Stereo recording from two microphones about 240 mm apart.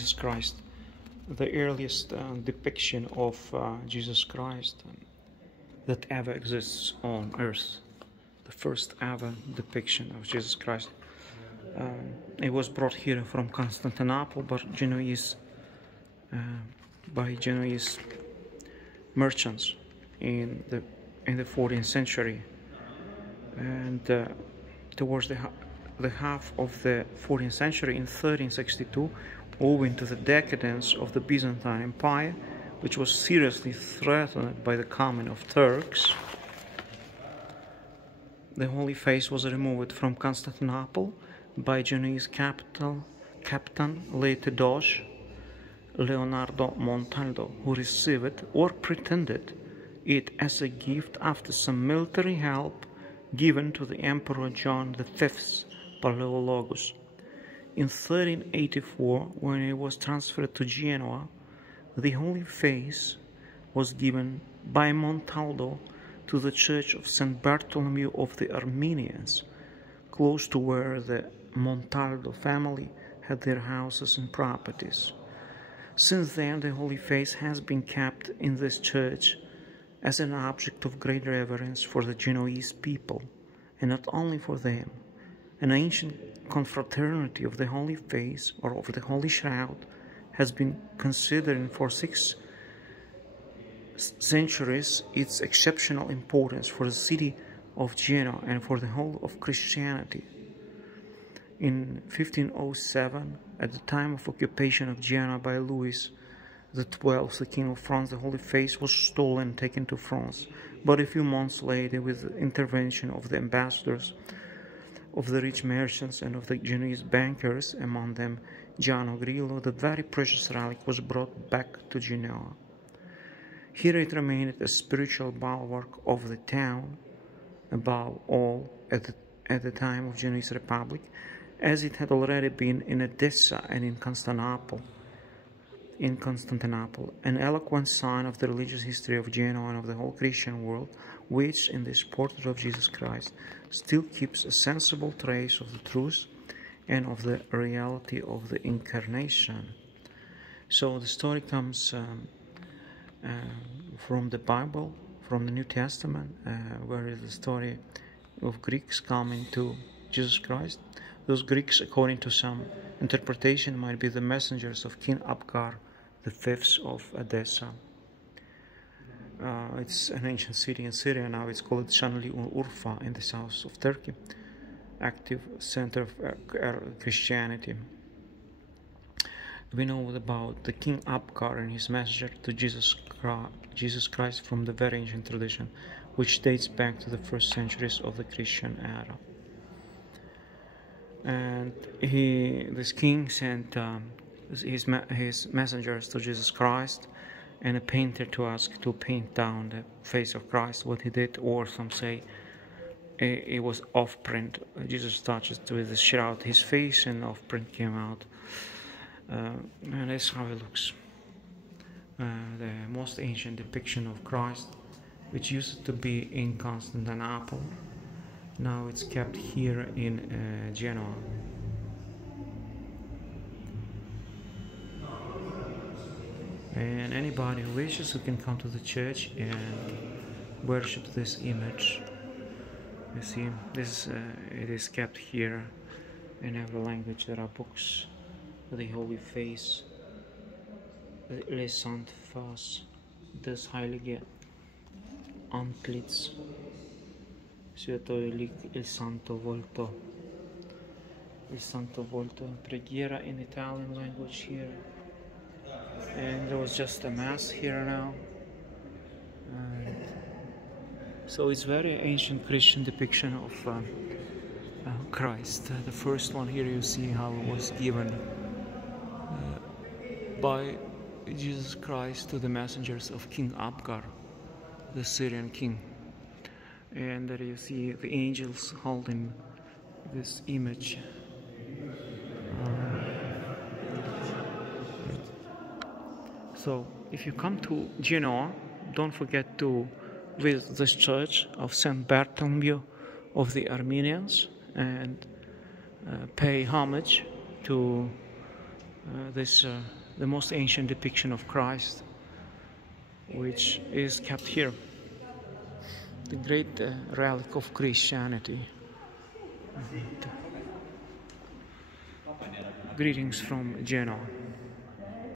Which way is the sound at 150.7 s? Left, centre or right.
Centre.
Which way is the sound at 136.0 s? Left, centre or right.
Centre.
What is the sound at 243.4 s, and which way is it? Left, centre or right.
Speech, centre.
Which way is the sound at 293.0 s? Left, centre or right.
Centre.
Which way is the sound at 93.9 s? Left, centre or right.
Centre.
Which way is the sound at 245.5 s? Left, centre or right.
Centre.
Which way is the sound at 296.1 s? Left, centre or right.
Centre.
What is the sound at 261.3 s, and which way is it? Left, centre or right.
A man's voice, centre.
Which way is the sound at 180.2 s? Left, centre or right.
Centre.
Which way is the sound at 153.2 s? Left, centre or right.
Centre.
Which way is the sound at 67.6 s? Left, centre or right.
Centre.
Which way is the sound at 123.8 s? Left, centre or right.
Centre.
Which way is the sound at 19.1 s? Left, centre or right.
Centre.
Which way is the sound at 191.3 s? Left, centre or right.
Centre.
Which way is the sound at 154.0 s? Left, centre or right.
Centre.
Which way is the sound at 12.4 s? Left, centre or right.
Centre.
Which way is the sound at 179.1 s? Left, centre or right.
Centre.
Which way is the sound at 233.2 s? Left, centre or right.
Centre.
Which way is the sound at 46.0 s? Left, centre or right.
Centre.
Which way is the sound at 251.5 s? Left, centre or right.
Centre.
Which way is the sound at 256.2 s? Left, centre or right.
Centre.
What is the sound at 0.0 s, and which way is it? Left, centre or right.
Speech, centre.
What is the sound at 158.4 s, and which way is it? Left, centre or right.
Speech, centre.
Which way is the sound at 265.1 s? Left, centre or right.
Centre.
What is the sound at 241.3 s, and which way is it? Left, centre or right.
Speech, centre.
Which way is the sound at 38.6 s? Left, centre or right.
Centre.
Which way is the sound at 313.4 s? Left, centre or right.
Centre.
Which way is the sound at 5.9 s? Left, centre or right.
Centre.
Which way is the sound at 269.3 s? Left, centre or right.
Centre.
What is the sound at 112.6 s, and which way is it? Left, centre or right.
Speech, centre.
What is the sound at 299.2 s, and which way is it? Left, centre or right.
A man's voice, centre.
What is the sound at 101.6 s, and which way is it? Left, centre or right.
Speech, centre.